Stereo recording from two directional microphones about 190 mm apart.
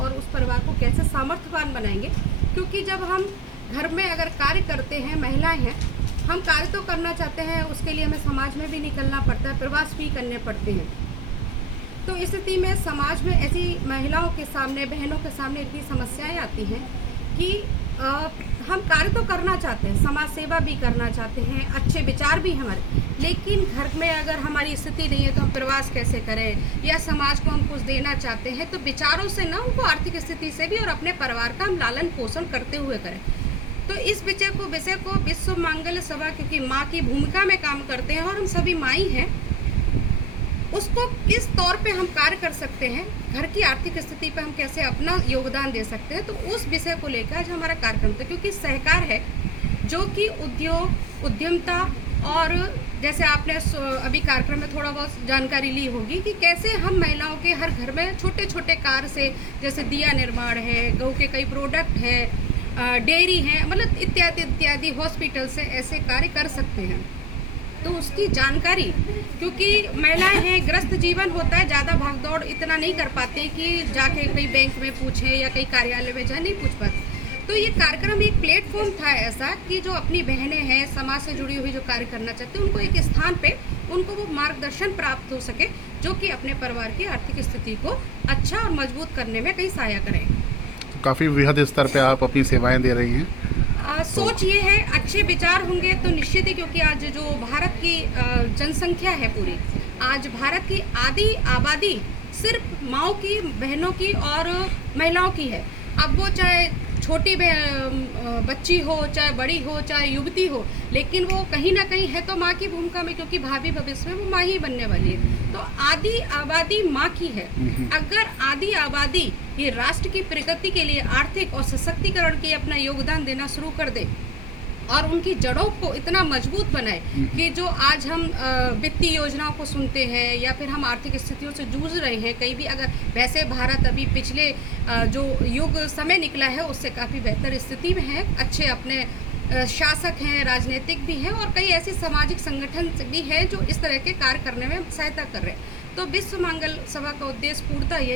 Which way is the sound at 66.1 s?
10° right (ahead or behind).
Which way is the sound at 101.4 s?
10° right (ahead or behind).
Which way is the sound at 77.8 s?
10° right (ahead or behind).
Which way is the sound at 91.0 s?
Centre (ahead or behind).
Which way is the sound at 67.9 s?
10° right (ahead or behind).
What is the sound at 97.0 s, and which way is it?
A woman's voice, 10° right (ahead or behind).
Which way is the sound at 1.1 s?
10° right (ahead or behind).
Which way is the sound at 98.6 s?
10° right (ahead or behind).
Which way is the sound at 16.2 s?
15° right (ahead or behind).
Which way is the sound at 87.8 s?
10° right (ahead or behind).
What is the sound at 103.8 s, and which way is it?
A woman's voice, 10° right (ahead or behind).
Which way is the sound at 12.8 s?
15° right (ahead or behind).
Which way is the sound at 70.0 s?
5° right (ahead or behind).